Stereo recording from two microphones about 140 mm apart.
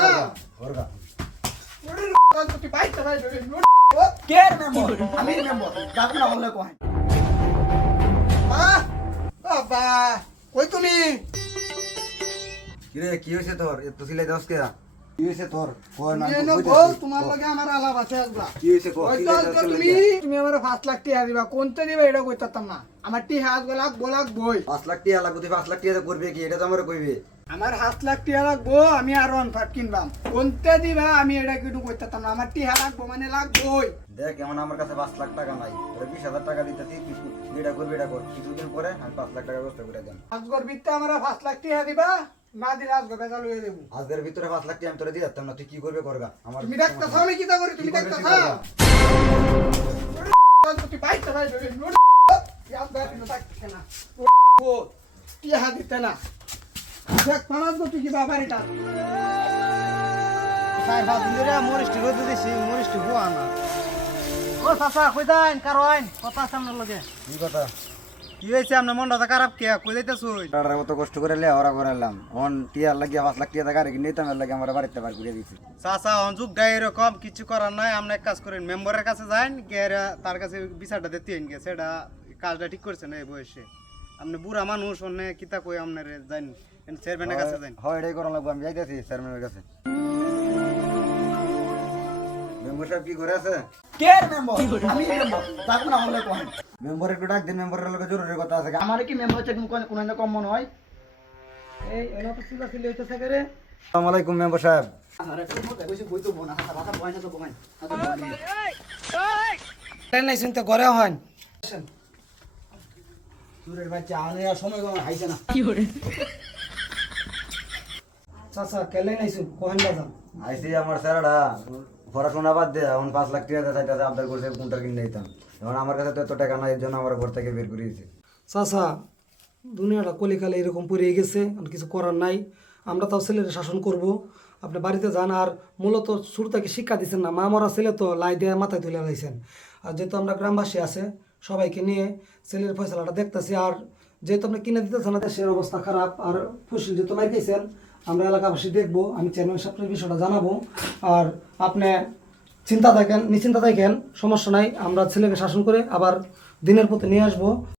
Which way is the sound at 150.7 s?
10° right (ahead or behind).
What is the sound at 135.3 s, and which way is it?
Speech, 5° right (ahead or behind).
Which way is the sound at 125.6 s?
20° right (ahead or behind).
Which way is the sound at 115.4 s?
Centre (ahead or behind).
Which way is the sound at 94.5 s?
Centre (ahead or behind).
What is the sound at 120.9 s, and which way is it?
A man's voice, 15° right (ahead or behind).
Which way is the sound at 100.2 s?
20° right (ahead or behind).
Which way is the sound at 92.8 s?
15° right (ahead or behind).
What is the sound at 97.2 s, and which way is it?
A man's voice, 15° right (ahead or behind).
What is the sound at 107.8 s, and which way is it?
Speech, centre (ahead or behind).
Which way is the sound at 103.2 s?
20° right (ahead or behind).